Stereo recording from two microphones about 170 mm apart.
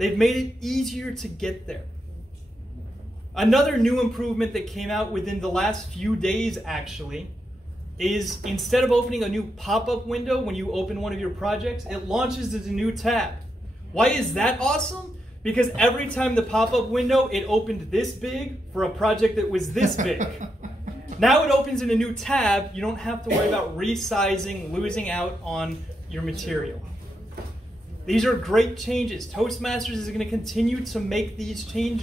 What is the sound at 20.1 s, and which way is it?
Chuckle, 45° right (ahead or behind).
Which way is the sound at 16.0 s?
5° left (ahead or behind).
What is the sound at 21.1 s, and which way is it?
Speech, centre (ahead or behind).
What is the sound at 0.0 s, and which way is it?
A man's voice, centre (ahead or behind).